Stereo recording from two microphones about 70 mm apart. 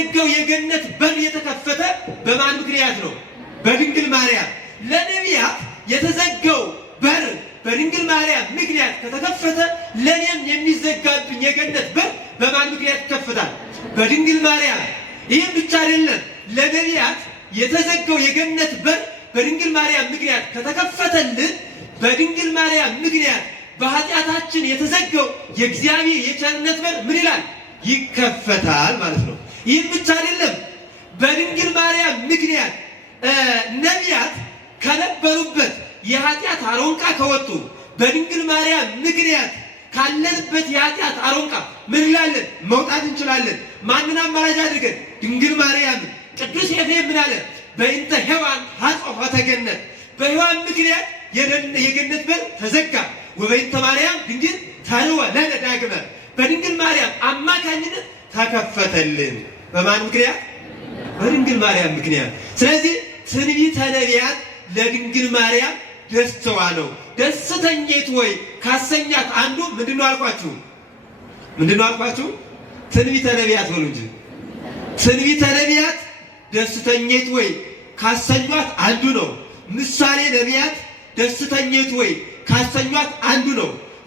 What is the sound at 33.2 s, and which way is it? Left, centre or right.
A man's voice, left.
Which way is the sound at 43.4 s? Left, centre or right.
Left.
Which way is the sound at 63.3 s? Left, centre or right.
Left.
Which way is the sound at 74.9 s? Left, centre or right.
Left.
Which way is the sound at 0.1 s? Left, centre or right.
Left.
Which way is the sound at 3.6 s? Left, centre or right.
Left.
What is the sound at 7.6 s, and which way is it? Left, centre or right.
A man's voice, left.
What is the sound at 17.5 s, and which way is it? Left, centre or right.
A man's voice, left.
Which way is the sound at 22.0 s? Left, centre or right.
Left.